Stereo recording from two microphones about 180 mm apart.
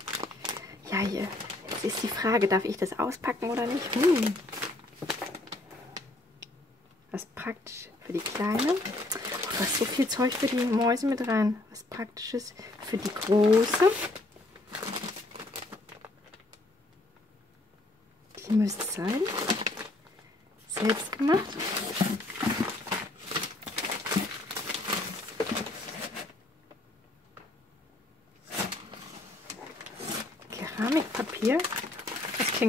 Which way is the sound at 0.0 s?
20° right (ahead or behind).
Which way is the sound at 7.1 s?
10° right (ahead or behind).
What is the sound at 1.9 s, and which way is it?
Speech, 20° right (ahead or behind).